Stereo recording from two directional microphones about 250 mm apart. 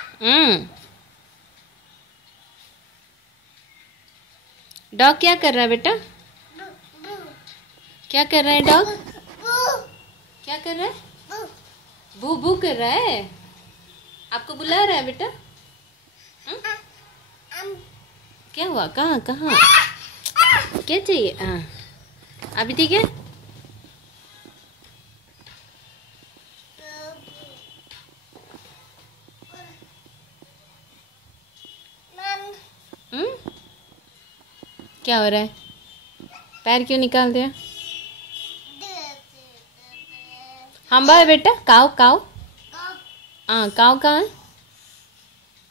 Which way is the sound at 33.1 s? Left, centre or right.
Left.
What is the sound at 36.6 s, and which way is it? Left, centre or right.
A woman's voice, left.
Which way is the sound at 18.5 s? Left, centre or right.
Left.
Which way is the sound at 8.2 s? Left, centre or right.
Left.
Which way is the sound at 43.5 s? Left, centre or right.
Left.